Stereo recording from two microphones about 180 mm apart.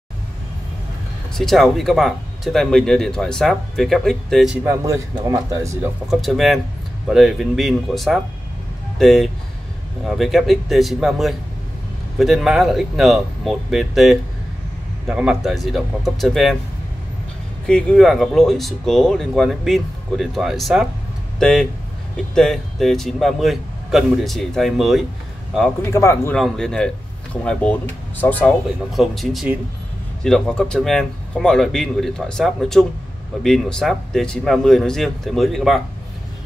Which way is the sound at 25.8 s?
15° left (ahead or behind).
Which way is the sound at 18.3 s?
Centre (ahead or behind).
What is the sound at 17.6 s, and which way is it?
Speech, 5° left (ahead or behind).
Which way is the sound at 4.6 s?
15° right (ahead or behind).